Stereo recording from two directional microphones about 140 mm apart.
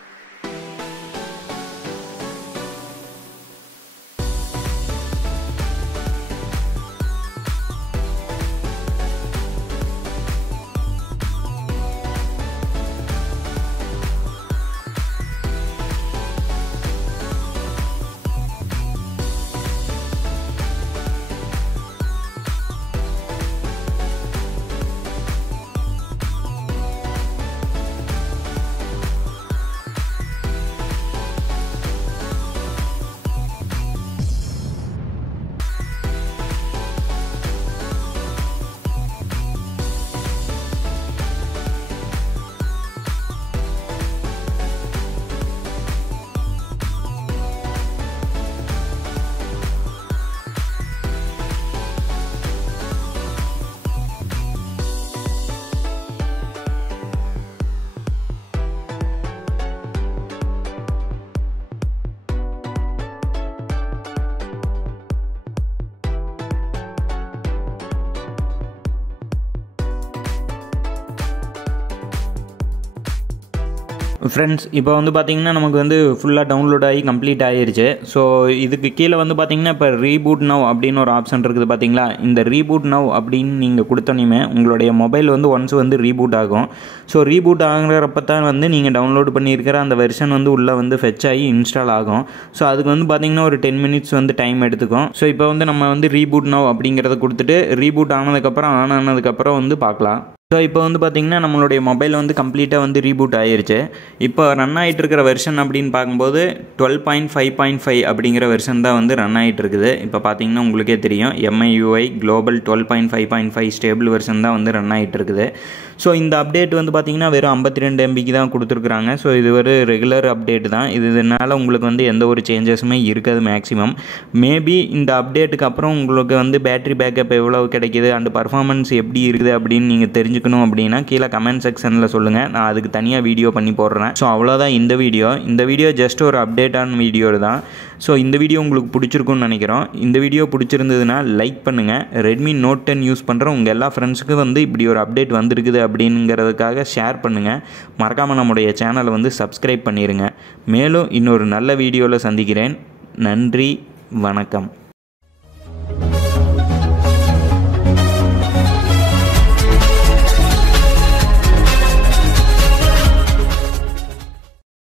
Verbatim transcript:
Friends இப்போ வந்து பார்த்திங்கன்னா நமக்கு வந்து ஃபுல்லாக டவுன்லோட் ஆகி கம்ப்ளீட் ஆகிருச்சு. ஸோ இதுக்கு கீழே வந்து பார்த்திங்கன்னா இப்போ ரீபூட் நவ் அப்படின்னு ஒரு ஆப்ஷன் இருக்குது பார்த்தீங்களா. இந்த ரீபூட் நவ் அப்படின்னு நீங்கள் கொடுத்தோன்னே உங்களுடைய மொபைல் வந்து ஒன்ஸ் வந்து ரீபூட் ஆகும். ஸோ ரீபூட் ஆகிறப்ப தான் வந்து நீங்கள் டவுன்லோட் பண்ணியிருக்கிற அந்த வெர்ஷன் வந்து உள்ளே வந்து ஃபெச் ஆகி இன்ஸ்டால் ஆகும். ஸோ அதுக்கு வந்து பார்த்திங்கன்னா ஒரு டென் மினிட்ஸ் வந்து டைம் எடுத்துக்கும். ஸோ இப்போ வந்து நம்ம வந்து ரீபூட் நவ் அப்படிங்கிறத கொடுத்துட்டு ரீபூட் ஆனதுக்கப்புறம் ஆன் ஆனதுக்கப்புறம் வந்து பார்க்கலாம். ஸோ இப்போ வந்து பார்த்திங்கன்னா நம்மளுடைய மொபைல் வந்து கம்ப்ளீட்டாக வந்து ரீபூட் ஆகிருச்சு. இப்போ ரன் ஆகிட்டு இருக்கிற வெர்ஷன் அப்படின்னு பார்க்கும்போது twelve point five point five அப்படிங்கிற வெர்ஷன் தான் வந்து ரன் ஆகிட்டு இருக்குது. இப்போ பார்த்திங்கன்னா உங்களுக்கே தெரியும் MIUI global twelve point five point five stable version தான் வந்து ரன் ஆகிட்டு இருக்குது. ஸோ இந்த அப்டேட் வந்து பார்த்திங்கன்னா வெறும் ஐம்பத்தி ரெண்டு எம்பிக்கு தான் கொடுத்துருக்குறாங்க. ஸோ இது ஒரு ரெகுலர் அப்டேட் தான். இதனால் உங்களுக்கு வந்து எந்த ஒரு சேஞ்சஸுமே இருக்காது மேக்ஸிமம். மேபி இந்த அப்டேட்டுக்கு அப்புறம் உங்களுக்கு வந்து பேட்டரி பேக்கப் எவ்வளோ கிடைக்கிது அண்ட் பர்ஃபார்மன்ஸ் எப்படி இருக்குது அப்படின்னு நீங்கள் தெரிஞ்சு அப்படின்னா கீழே கமெண்ட் செக்ஷனில் சொல்லுங்கள். நான் அதுக்கு தனியாக வீடியோ பண்ணி போடுறேன். ஸோ அவ்வளோதான் இந்த வீடியோ. இந்த வீடியோ ஜஸ்ட் ஒரு அப்டேட்டான வீடியோ தான். ஸோ இந்த வீடியோ உங்களுக்கு பிடிச்சிருக்குன்னு நினைக்கிறோம். இந்த வீடியோ பிடிச்சிருந்ததுன்னா லைக் பண்ணுங்கள். ரெட்மி நோட் டென் யூஸ் பண்ணுற உங்கள் எல்லா ஃப்ரெண்ட்ஸுக்கும் வந்து இப்படி ஒரு அப்டேட் வந்திருக்குது அப்படிங்கிறதுக்காக ஷேர் பண்ணுங்கள். மறக்காமல் நம்முடைய சேனலை வந்து சப்ஸ்கிரைப் பண்ணிடுங்க. மேலும் இன்னொரு நல்ல வீடியோவில் சந்திக்கிறேன். நன்றி, வணக்கம்.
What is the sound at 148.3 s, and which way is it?
Speech, 15° right (ahead or behind).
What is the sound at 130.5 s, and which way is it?
Speech, 10° right (ahead or behind).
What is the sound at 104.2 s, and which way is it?
Speech, centre (ahead or behind).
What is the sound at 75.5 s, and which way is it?
A man's voice, 20° right (ahead or behind).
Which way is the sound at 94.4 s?
40° right (ahead or behind).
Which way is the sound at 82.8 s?
25° right (ahead or behind).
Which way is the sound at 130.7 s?
25° right (ahead or behind).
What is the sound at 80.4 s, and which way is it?
A man's voice, 35° right (ahead or behind).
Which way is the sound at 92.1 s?
15° right (ahead or behind).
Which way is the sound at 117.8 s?
30° right (ahead or behind).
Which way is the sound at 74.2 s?
35° right (ahead or behind).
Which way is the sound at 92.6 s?
30° right (ahead or behind).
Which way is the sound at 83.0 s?
40° right (ahead or behind).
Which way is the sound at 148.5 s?
25° right (ahead or behind).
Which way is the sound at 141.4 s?
30° right (ahead or behind).